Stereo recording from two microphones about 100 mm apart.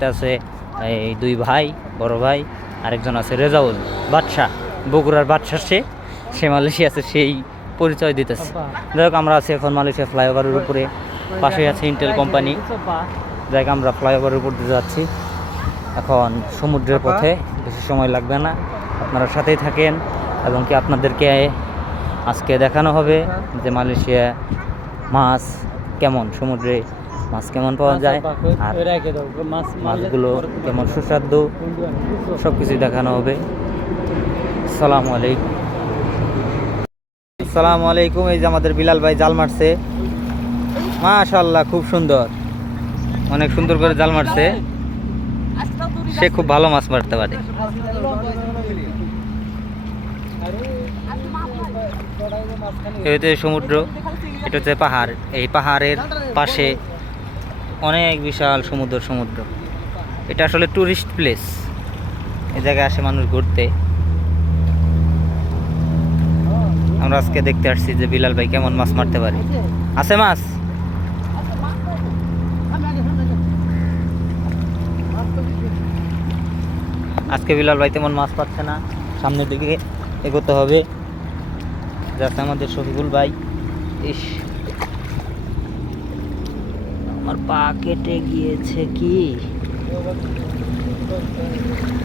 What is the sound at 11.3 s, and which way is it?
Speech, 15° right (ahead or behind).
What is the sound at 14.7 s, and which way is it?
Speech, 35° right (ahead or behind).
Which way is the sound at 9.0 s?
15° right (ahead or behind).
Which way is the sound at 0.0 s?
10° right (ahead or behind).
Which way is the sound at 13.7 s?
25° right (ahead or behind).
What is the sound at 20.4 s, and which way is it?
Speech, 25° right (ahead or behind).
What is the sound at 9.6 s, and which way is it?
Speech, 30° right (ahead or behind).